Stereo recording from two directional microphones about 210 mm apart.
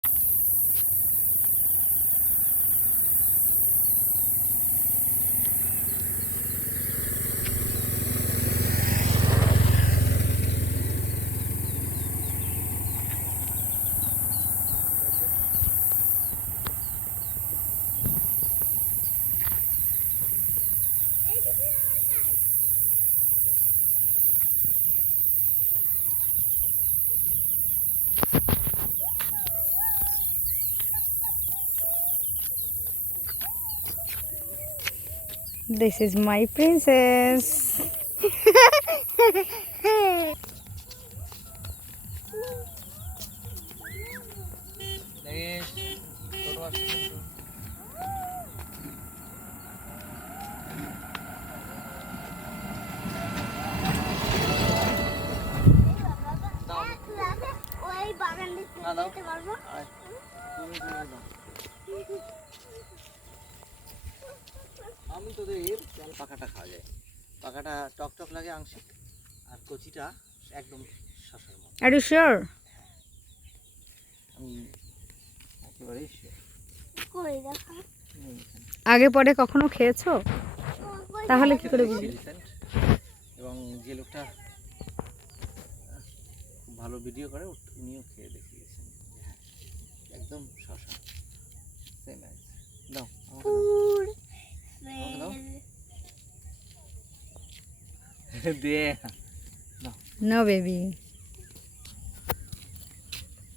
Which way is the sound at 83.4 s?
5° right (ahead or behind).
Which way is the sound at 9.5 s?
30° left (ahead or behind).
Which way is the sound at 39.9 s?
15° left (ahead or behind).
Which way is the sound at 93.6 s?
Centre (ahead or behind).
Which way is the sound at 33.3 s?
10° left (ahead or behind).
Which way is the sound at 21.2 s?
35° left (ahead or behind).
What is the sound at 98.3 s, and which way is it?
Speech, 10° right (ahead or behind).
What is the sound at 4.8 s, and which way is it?
Vehicle, 35° right (ahead or behind).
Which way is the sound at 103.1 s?
5° right (ahead or behind).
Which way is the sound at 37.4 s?
Centre (ahead or behind).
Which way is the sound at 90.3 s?
15° right (ahead or behind).